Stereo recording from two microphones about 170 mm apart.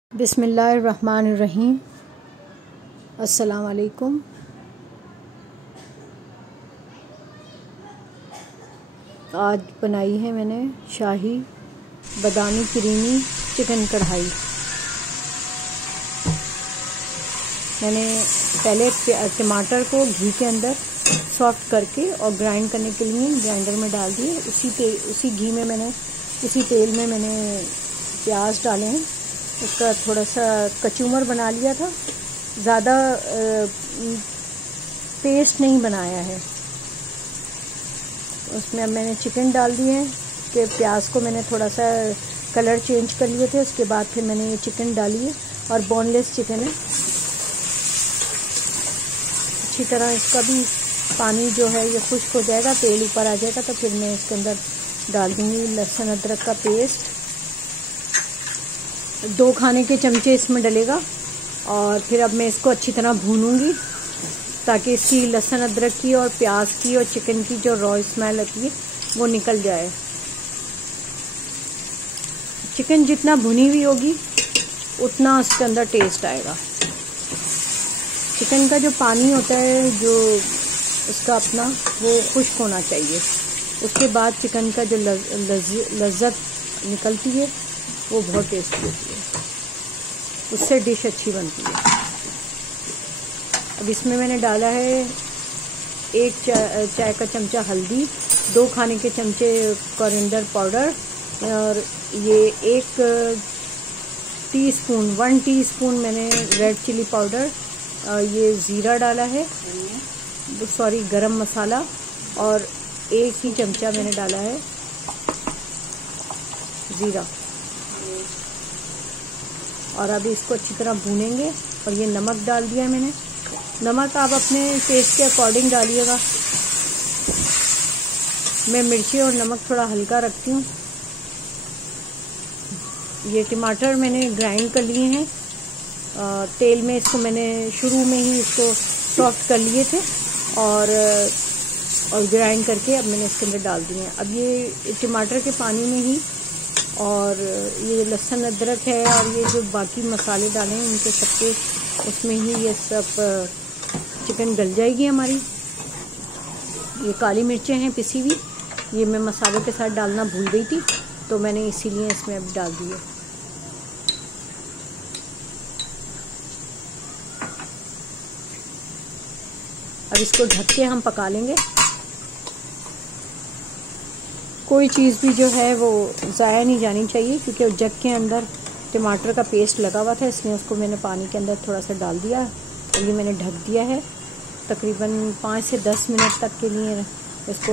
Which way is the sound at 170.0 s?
10° right (ahead or behind).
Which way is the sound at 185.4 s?
10° right (ahead or behind).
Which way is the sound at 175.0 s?
20° right (ahead or behind).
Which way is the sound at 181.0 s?
15° right (ahead or behind).